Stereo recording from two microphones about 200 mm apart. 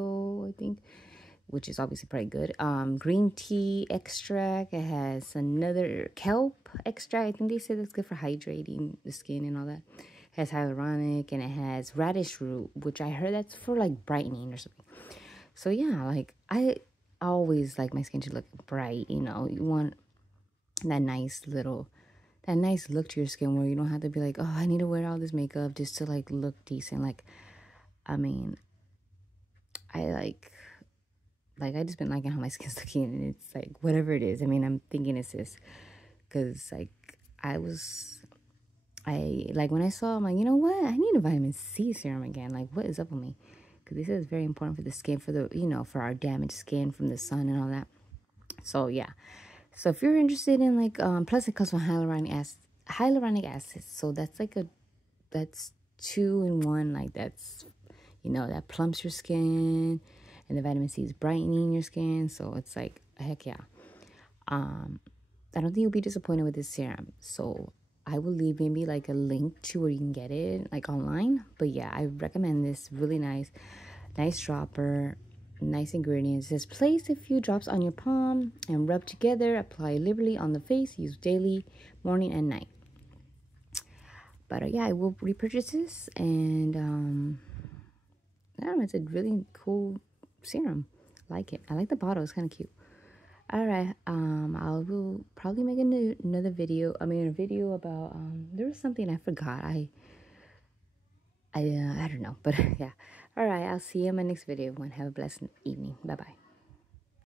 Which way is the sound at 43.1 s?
5° left (ahead or behind).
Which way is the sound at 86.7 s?
5° right (ahead or behind).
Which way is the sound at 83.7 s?
5° right (ahead or behind).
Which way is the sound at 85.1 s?
5° right (ahead or behind).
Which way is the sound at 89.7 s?
15° left (ahead or behind).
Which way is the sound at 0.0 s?
25° left (ahead or behind).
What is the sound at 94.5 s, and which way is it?
Speech, 5° right (ahead or behind).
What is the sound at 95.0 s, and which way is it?
Speech, 20° left (ahead or behind).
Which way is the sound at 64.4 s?
Centre (ahead or behind).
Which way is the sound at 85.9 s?
5° right (ahead or behind).